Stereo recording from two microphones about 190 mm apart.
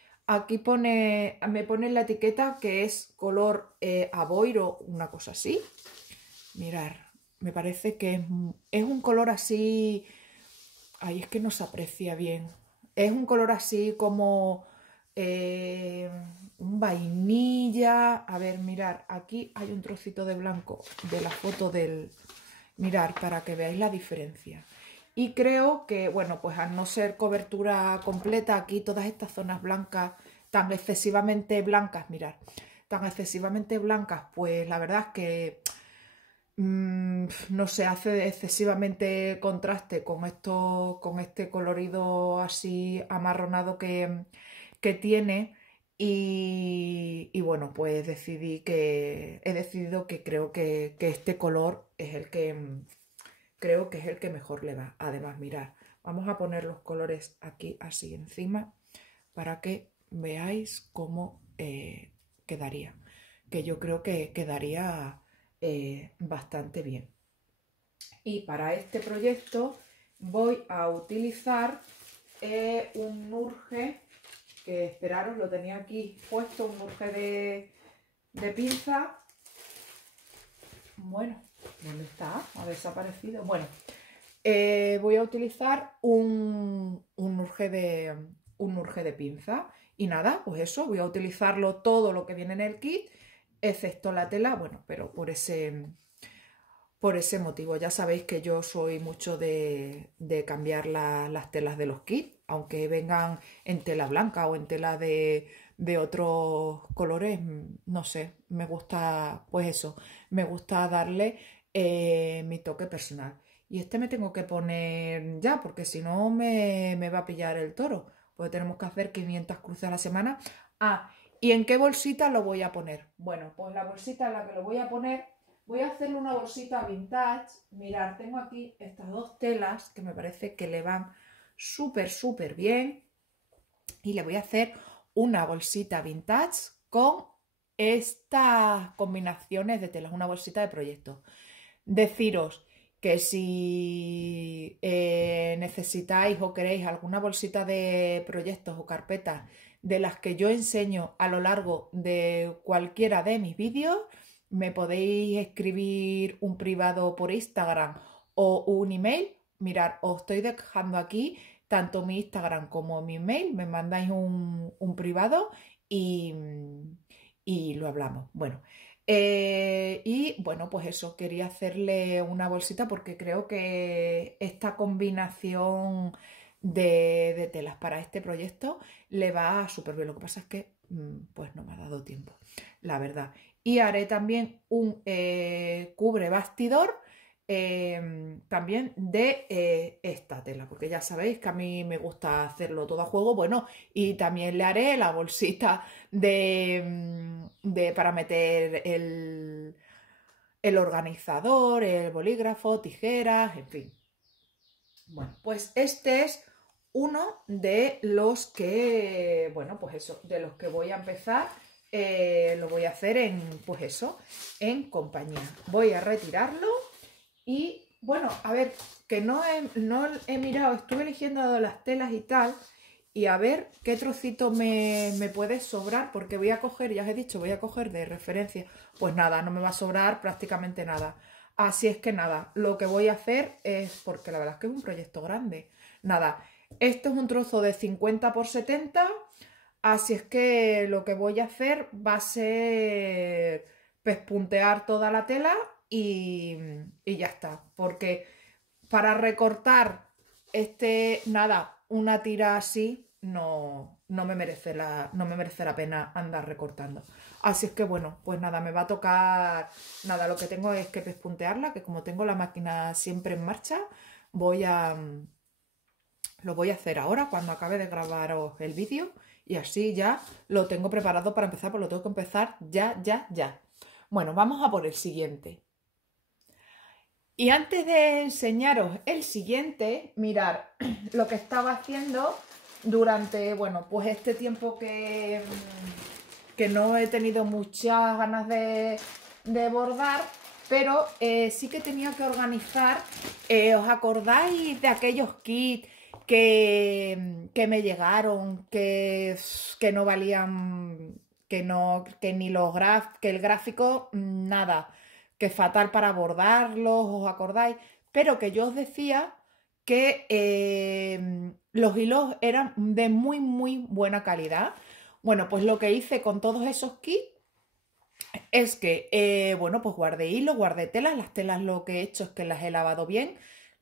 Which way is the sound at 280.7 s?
10° right (ahead or behind).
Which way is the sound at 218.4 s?
55° right (ahead or behind).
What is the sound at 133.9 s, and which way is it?
Speech, 50° right (ahead or behind).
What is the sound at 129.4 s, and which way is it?
Speech, 50° right (ahead or behind).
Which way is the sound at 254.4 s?
55° right (ahead or behind).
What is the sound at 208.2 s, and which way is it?
Speech, 55° right (ahead or behind).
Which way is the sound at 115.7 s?
55° right (ahead or behind).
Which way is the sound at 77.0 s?
55° right (ahead or behind).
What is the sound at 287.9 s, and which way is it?
Speech, 25° right (ahead or behind).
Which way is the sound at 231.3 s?
45° right (ahead or behind).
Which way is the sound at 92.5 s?
55° right (ahead or behind).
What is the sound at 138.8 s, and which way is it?
Speech, 40° right (ahead or behind).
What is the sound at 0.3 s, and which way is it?
Speech, 50° right (ahead or behind).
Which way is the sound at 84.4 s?
55° right (ahead or behind).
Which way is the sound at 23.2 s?
45° right (ahead or behind).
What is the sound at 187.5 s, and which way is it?
Speech, 50° right (ahead or behind).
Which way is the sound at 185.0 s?
50° right (ahead or behind).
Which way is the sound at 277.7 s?
45° right (ahead or behind).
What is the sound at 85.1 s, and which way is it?
Speech, 35° right (ahead or behind).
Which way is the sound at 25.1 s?
60° right (ahead or behind).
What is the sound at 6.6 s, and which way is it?
Speech, 45° right (ahead or behind).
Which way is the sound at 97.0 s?
50° right (ahead or behind).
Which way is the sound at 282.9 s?
15° right (ahead or behind).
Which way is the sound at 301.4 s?
45° right (ahead or behind).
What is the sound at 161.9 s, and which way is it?
Speech, 45° right (ahead or behind).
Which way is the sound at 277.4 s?
40° right (ahead or behind).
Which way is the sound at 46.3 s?
45° right (ahead or behind).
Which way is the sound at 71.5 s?
55° right (ahead or behind).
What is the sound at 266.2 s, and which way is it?
Speech, 50° right (ahead or behind).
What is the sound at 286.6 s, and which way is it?
Speech, 50° right (ahead or behind).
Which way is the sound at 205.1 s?
60° right (ahead or behind).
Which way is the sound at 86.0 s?
55° right (ahead or behind).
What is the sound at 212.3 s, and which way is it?
Speech, 55° right (ahead or behind).